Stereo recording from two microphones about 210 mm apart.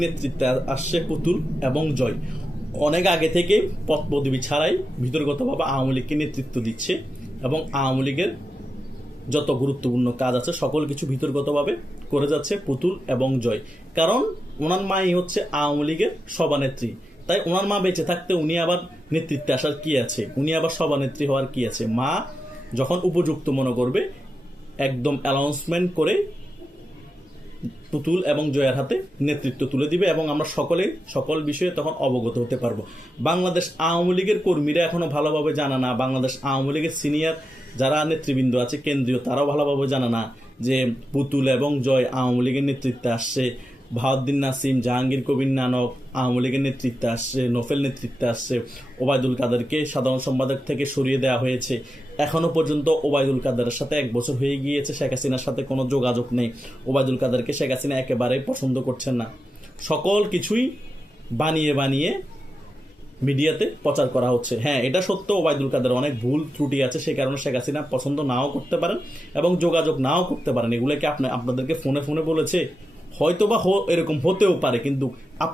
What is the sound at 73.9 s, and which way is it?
Speech, 5° right (ahead or behind).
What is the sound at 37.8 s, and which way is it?
Speech, 5° right (ahead or behind).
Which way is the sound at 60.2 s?
40° right (ahead or behind).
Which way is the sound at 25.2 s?
5° right (ahead or behind).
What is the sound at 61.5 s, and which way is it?
Speech, 5° right (ahead or behind).